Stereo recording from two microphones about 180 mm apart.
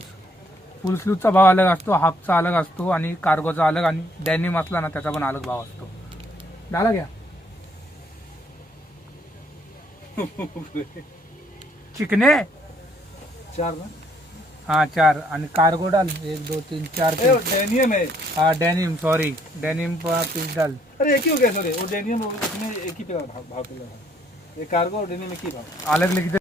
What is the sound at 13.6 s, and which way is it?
Speech, 40° left (ahead or behind).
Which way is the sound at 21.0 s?
50° left (ahead or behind).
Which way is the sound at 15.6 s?
20° right (ahead or behind).